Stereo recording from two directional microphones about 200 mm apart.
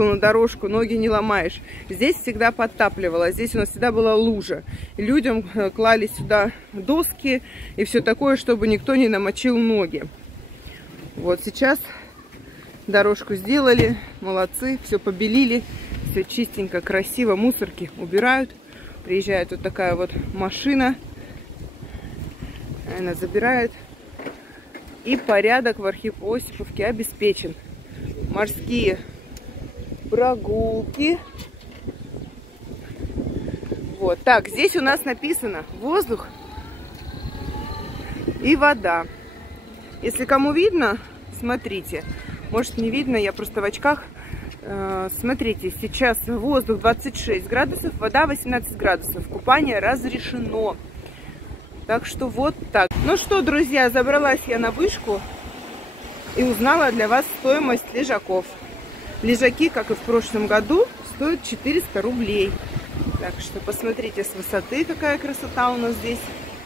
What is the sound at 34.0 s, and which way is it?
Speech, 5° left (ahead or behind).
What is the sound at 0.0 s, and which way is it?
Speech, 10° right (ahead or behind).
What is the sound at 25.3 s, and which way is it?
Speech, 10° right (ahead or behind).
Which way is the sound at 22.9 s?
10° right (ahead or behind).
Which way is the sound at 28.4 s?
Centre (ahead or behind).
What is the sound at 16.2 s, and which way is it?
Speech, 10° right (ahead or behind).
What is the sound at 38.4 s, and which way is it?
Speech, 15° right (ahead or behind).